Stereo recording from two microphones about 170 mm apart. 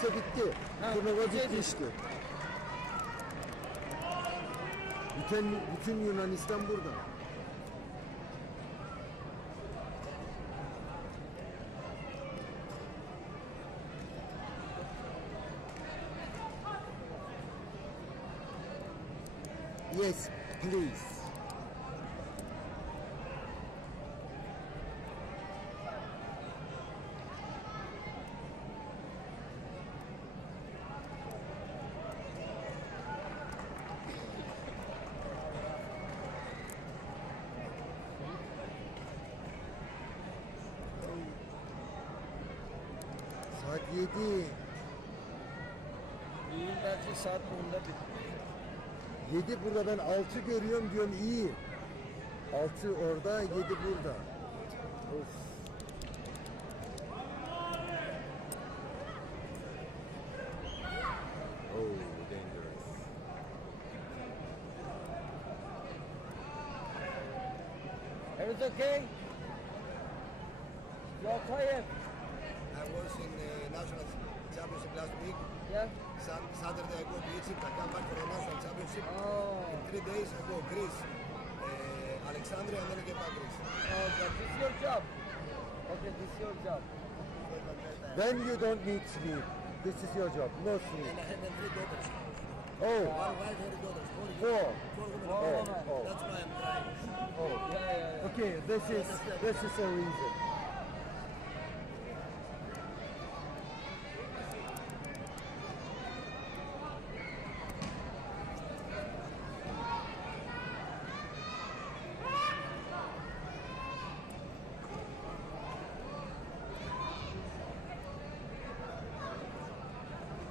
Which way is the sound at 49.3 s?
20° left (ahead or behind).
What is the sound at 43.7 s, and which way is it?
Speech, 15° left (ahead or behind).